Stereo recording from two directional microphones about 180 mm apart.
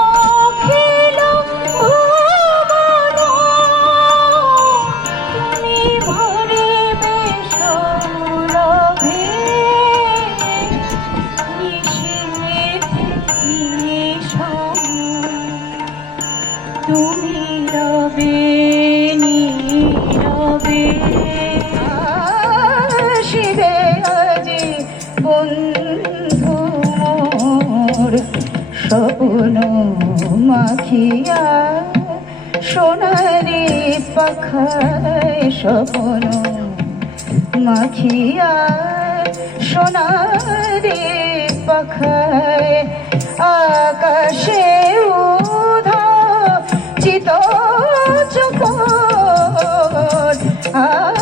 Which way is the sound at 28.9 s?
25° right (ahead or behind).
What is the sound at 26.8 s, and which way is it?
Music, 25° right (ahead or behind).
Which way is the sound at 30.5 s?
25° right (ahead or behind).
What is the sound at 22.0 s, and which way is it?
Music, 25° right (ahead or behind).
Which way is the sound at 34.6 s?
25° right (ahead or behind).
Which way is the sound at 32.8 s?
25° right (ahead or behind).